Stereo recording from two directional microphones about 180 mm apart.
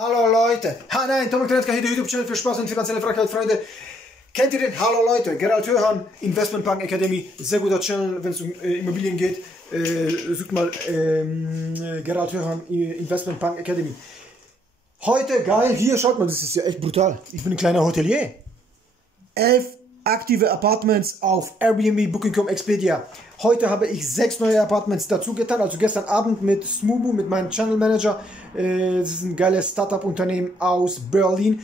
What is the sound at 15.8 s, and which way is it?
Speech, 15° right (ahead or behind).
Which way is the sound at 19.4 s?
60° right (ahead or behind).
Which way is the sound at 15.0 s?
5° right (ahead or behind).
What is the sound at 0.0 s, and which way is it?
Speech, centre (ahead or behind).